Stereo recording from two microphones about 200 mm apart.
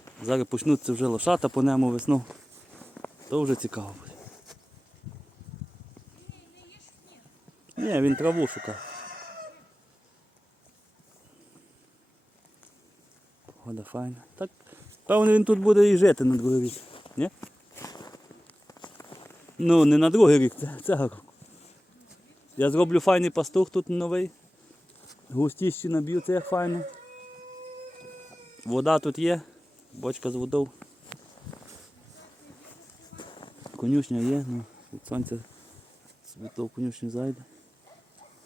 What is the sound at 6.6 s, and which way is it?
Music, 60° left (ahead or behind).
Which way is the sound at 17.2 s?
10° left (ahead or behind).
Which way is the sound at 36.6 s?
5° right (ahead or behind).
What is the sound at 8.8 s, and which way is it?
Chicken, 45° right (ahead or behind).